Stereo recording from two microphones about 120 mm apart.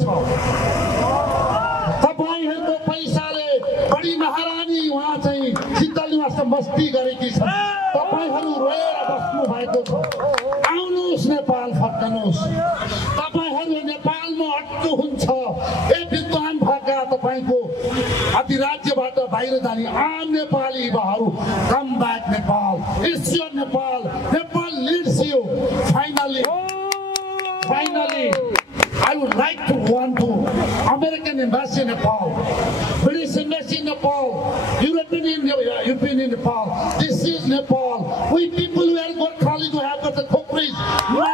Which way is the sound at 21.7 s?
30° left (ahead or behind).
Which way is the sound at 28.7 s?
25° left (ahead or behind).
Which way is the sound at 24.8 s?
30° left (ahead or behind).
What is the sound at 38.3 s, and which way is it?
Music, 30° left (ahead or behind).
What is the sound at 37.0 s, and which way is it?
A man's voice, 30° left (ahead or behind).